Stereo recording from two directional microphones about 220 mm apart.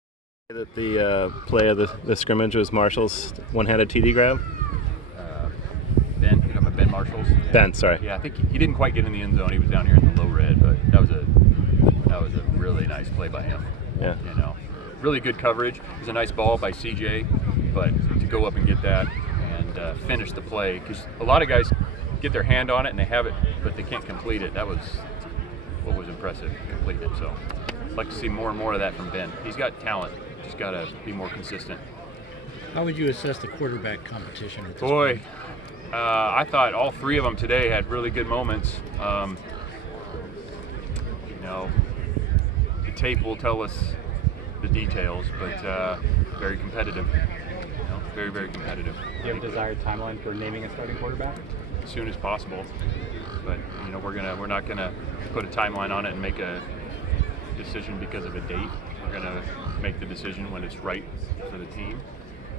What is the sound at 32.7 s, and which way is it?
Speech, 55° left (ahead or behind).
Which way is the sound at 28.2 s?
5° left (ahead or behind).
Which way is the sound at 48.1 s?
5° left (ahead or behind).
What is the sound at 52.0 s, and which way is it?
Speech, centre (ahead or behind).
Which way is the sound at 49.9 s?
35° right (ahead or behind).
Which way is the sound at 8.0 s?
5° left (ahead or behind).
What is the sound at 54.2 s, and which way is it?
Speech, 5° left (ahead or behind).